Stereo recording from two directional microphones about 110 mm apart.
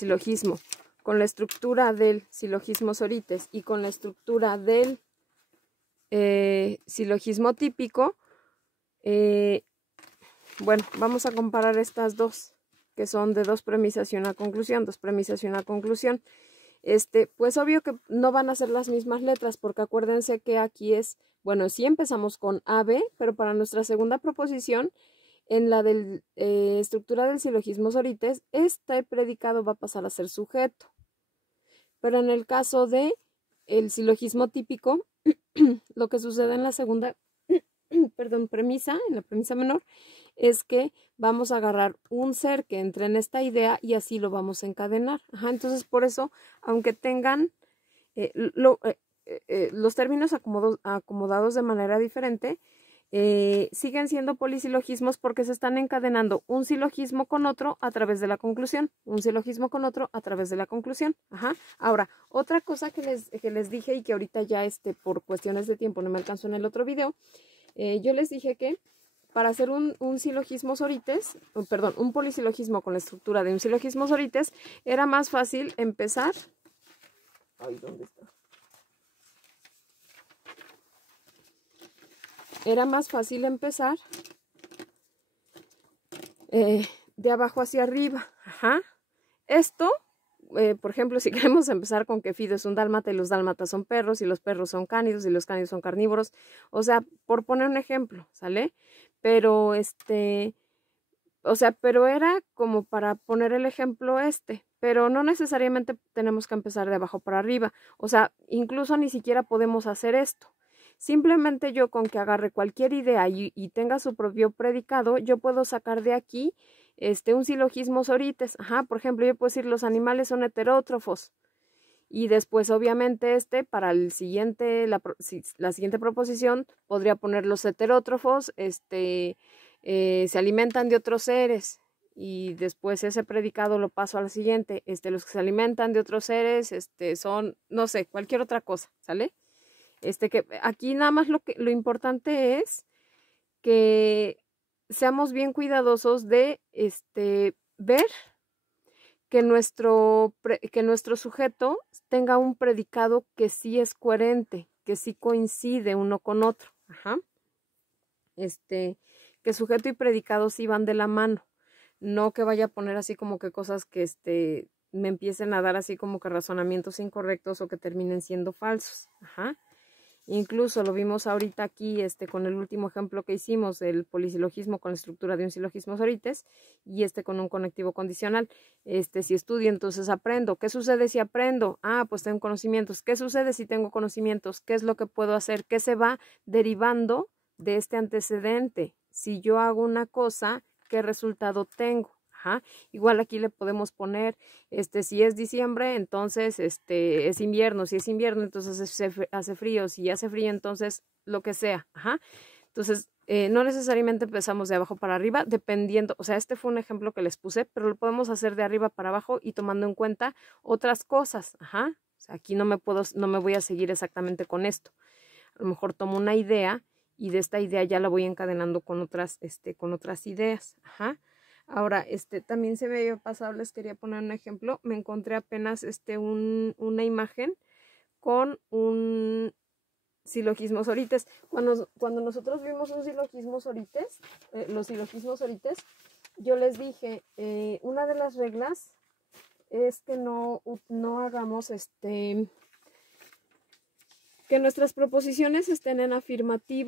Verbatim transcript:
silogismo con la estructura del silogismo Sorites y con la estructura del eh, silogismo típico, eh, bueno, vamos a comparar estas dos, que son de dos premisas y una conclusión, dos premisas y una conclusión. Este, pues obvio que no van a ser las mismas letras, porque acuérdense que aquí es, bueno, sí empezamos con A B, pero para nuestra segunda proposición, en la del, eh, estructura del silogismo Sorites, este predicado va a pasar a ser sujeto. Pero en el caso de el silogismo típico, lo que sucede en la segunda perdón, premisa, en la premisa menor, es que vamos a agarrar un ser que entre en esta idea y así lo vamos a encadenar. Ajá, entonces, por eso, aunque tengan eh, lo, eh, eh, los términos acomodados, acomodados de manera diferente, eh, siguen siendo polisilogismos porque se están encadenando un silogismo con otro a través de la conclusión, un silogismo con otro a través de la conclusión. Ajá. Ahora, otra cosa que les, que les dije y que ahorita ya este, por cuestiones de tiempo no me alcanzó en el otro video, eh, yo les dije que para hacer un, un silogismo Sorites, perdón, un polisilogismo con la estructura de un silogismo Sorites, era más fácil empezar. Ay, ¿dónde está? Era más fácil empezar eh, de abajo hacia arriba. Ajá. Esto, eh, por ejemplo, si queremos empezar con que Fido es un dálmata y los dálmatas son perros y los perros son cánidos y los cánidos son carnívoros. O sea, por poner un ejemplo, ¿sale? Pero este, o sea, pero era como para poner el ejemplo este, pero no necesariamente tenemos que empezar de abajo para arriba, o sea, incluso ni siquiera podemos hacer esto. Simplemente yo con que agarre cualquier idea y, y tenga su propio predicado, yo puedo sacar de aquí este, un silogismo Sorites. Ajá, por ejemplo, yo puedo decir los animales son heterótrofos. Y después, obviamente, este, para el siguiente, la, la siguiente proposición, podría poner los heterótrofos, este, eh, se alimentan de otros seres. Y después ese predicado lo paso a la siguiente, este, los que se alimentan de otros seres, este, son, no sé, cualquier otra cosa, ¿sale? Este, que aquí nada más lo que, lo importante es que seamos bien cuidadosos de, este, ver que nuestro, que nuestro sujeto tenga un predicado que sí es coherente, que sí coincide uno con otro. Ajá. Este, que sujeto y predicado sí van de la mano. No que vaya a poner así como que cosas que este, me empiecen a dar así como que razonamientos incorrectos o que terminen siendo falsos. Ajá. Incluso lo vimos ahorita aquí este, con el último ejemplo que hicimos, el polisilogismo con la estructura de un silogismo Sorites y este con un conectivo condicional. Este, si estudio, entonces aprendo. ¿Qué sucede si aprendo? Ah, pues tengo conocimientos. ¿Qué sucede si tengo conocimientos? ¿Qué es lo que puedo hacer? ¿Qué se va derivando de este antecedente? Si yo hago una cosa, ¿qué resultado tengo? Ajá. Igual aquí le podemos poner, este, si es diciembre, entonces este, es invierno, si es invierno, entonces hace frío, si hace frío, entonces lo que sea. Ajá. Entonces, eh, no necesariamente empezamos de abajo para arriba, dependiendo, o sea, este fue un ejemplo que les puse, pero lo podemos hacer de arriba para abajo y tomando en cuenta otras cosas. Ajá. O sea, aquí no me puedo, no me voy a seguir exactamente con esto. A lo mejor tomo una idea y de esta idea ya la voy encadenando con otras, este, con otras ideas. Ajá. Ahora, este, también se me había pasado, les quería poner un ejemplo. Me encontré apenas este, un, una imagen con un silogismo Sorites. Cuando, cuando nosotros vimos un silogismo Sorites, eh, los silogismos Sorites, yo les dije, eh, una de las reglas es que no, no hagamos, este, que nuestras proposiciones estén en afirmativo.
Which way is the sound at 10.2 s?
25° left (ahead or behind).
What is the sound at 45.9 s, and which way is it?
Speech, 30° left (ahead or behind).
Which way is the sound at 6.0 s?
5° left (ahead or behind).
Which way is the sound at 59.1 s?
30° left (ahead or behind).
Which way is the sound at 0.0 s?
20° left (ahead or behind).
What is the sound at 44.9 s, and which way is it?
Speech, 50° left (ahead or behind).